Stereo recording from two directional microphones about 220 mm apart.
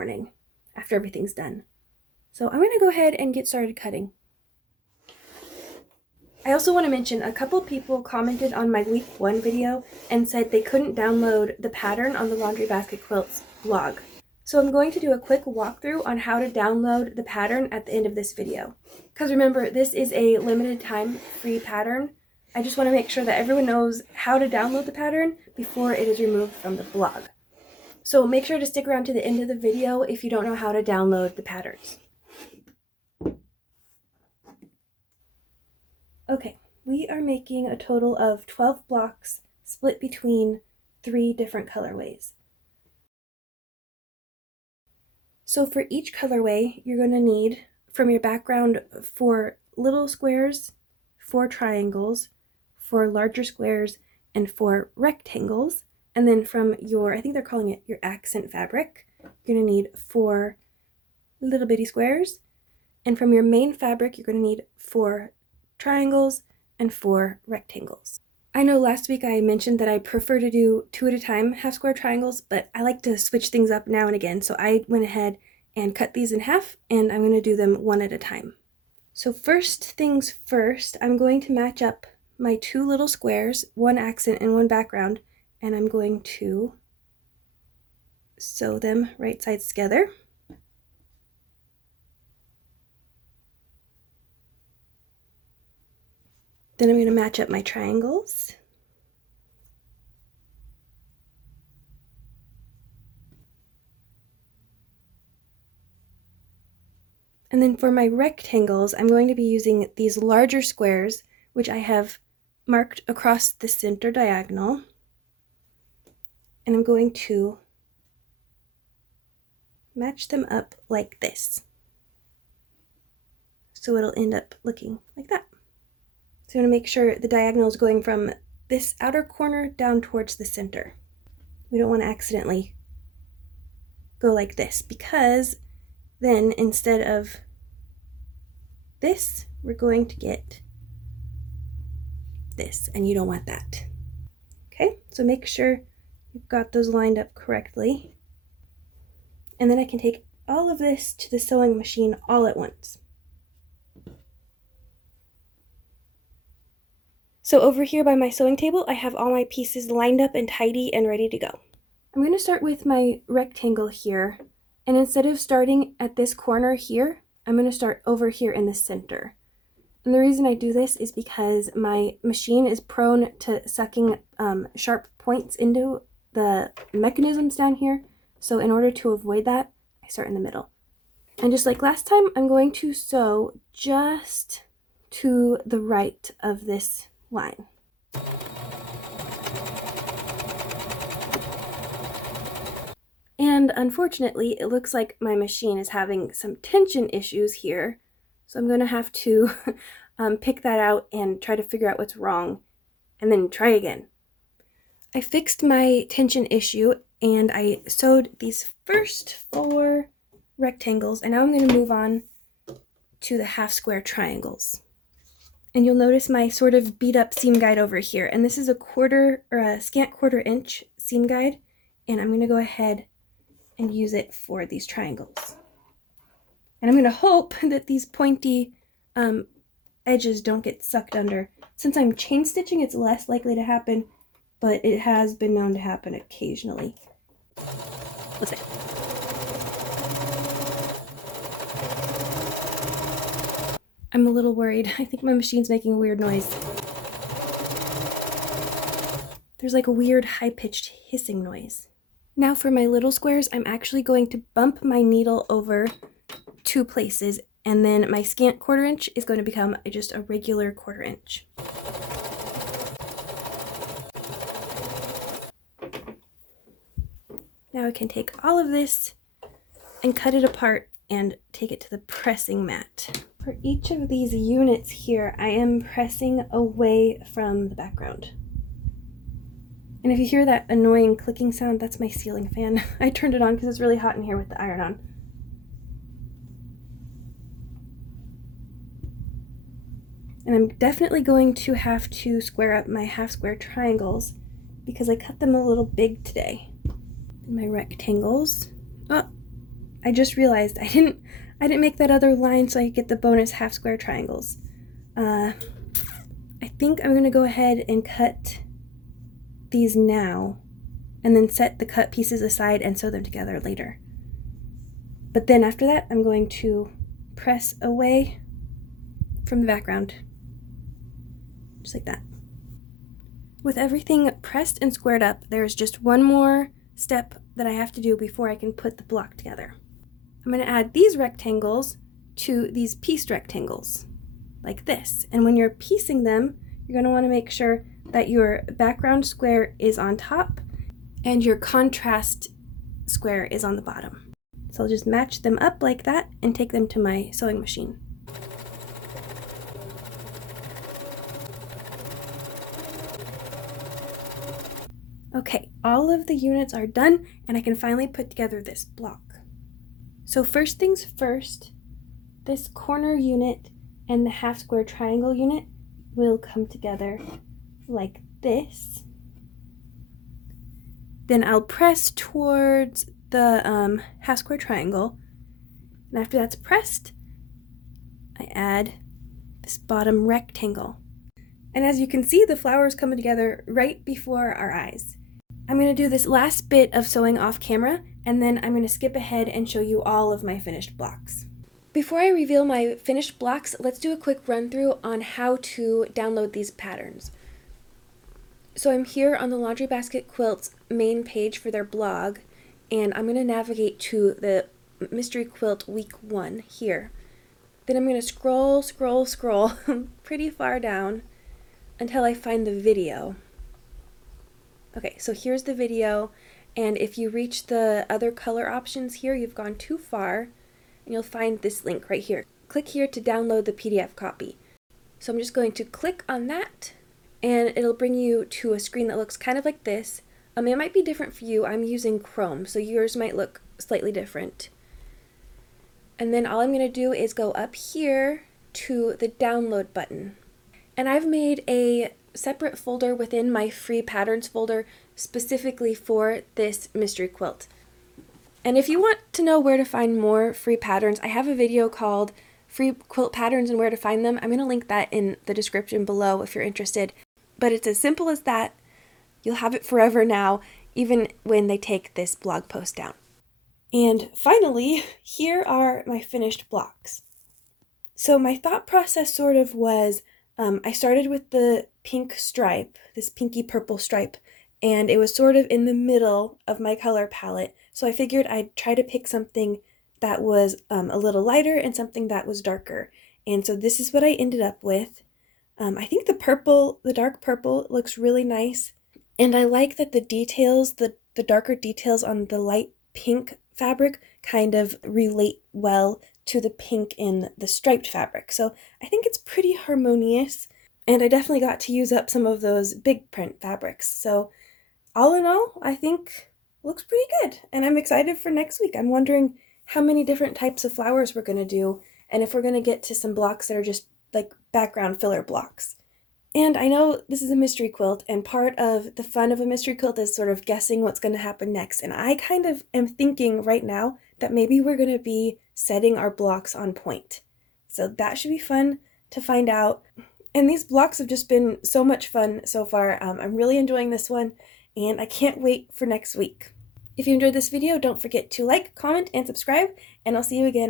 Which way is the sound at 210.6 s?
50° left (ahead or behind).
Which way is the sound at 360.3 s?
50° left (ahead or behind).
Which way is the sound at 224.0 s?
45° left (ahead or behind).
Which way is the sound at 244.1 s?
50° left (ahead or behind).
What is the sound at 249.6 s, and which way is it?
Speech, 50° left (ahead or behind).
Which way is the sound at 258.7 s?
45° left (ahead or behind).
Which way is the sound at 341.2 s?
40° left (ahead or behind).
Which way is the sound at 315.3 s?
45° left (ahead or behind).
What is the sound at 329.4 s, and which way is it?
Speech, 55° left (ahead or behind).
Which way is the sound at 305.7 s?
50° left (ahead or behind).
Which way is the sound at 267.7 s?
45° left (ahead or behind).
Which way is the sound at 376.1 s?
55° left (ahead or behind).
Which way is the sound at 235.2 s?
40° left (ahead or behind).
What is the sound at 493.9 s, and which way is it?
Speech, 35° left (ahead or behind).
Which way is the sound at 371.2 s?
45° left (ahead or behind).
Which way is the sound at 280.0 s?
40° left (ahead or behind).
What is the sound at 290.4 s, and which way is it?
A woman's voice, 45° left (ahead or behind).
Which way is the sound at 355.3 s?
50° left (ahead or behind).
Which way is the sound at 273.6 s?
35° left (ahead or behind).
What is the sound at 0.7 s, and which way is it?
A woman's voice, 50° right (ahead or behind).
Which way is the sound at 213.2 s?
50° left (ahead or behind).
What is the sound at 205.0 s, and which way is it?
Speech, 40° left (ahead or behind).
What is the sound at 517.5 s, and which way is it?
Speech, 25° left (ahead or behind).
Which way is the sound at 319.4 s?
40° left (ahead or behind).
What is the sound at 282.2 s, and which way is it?
A woman's voice, 45° left (ahead or behind).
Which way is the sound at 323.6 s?
50° left (ahead or behind).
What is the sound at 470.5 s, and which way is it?
Speech, 30° left (ahead or behind).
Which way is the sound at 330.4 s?
40° left (ahead or behind).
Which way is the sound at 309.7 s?
45° left (ahead or behind).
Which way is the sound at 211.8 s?
45° left (ahead or behind).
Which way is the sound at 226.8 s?
45° left (ahead or behind).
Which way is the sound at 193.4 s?
10° left (ahead or behind).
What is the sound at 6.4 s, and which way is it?
Speech, centre (ahead or behind).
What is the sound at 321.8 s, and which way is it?
Speech, 50° left (ahead or behind).